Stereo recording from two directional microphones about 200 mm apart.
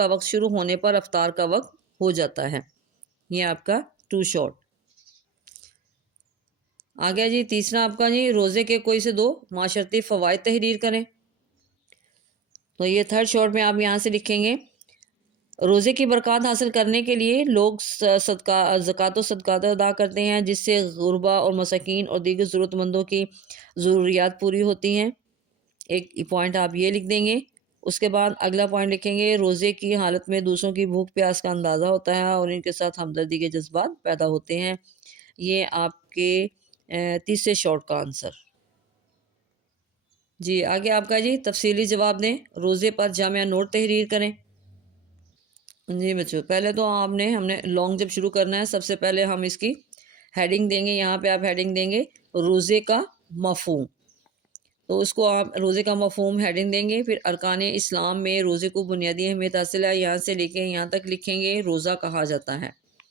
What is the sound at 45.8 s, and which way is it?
Speech, 40° right (ahead or behind).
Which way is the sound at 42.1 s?
45° right (ahead or behind).